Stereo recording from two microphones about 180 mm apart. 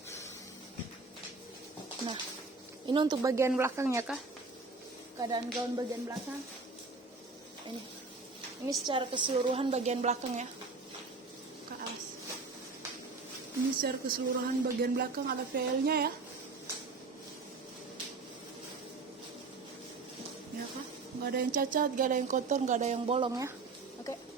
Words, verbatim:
Nah, ini untuk bagian belakangnya kah? Keadaan gaun bagian belakang. Ini, ini secara keseluruhan bagian belakang ya. Ke atas. Ini secara keseluruhan bagian belakang ada V L-nya ya. Ya kan? Nggak ada yang cacat, nggak ada yang kotor, nggak ada yang bolong ya. Oke.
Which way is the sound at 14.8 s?
55° right (ahead or behind).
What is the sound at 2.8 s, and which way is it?
Speech, 25° right (ahead or behind).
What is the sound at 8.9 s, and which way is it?
A woman's voice, 25° right (ahead or behind).